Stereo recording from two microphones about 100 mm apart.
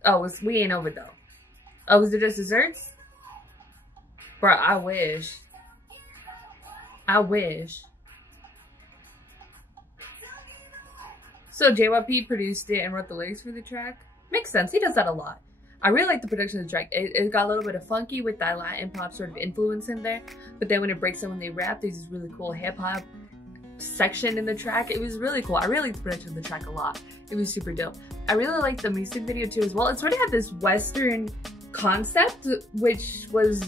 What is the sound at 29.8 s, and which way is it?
Speech, 25° left (ahead or behind).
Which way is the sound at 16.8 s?
20° left (ahead or behind).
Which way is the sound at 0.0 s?
15° left (ahead or behind).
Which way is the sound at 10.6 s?
20° right (ahead or behind).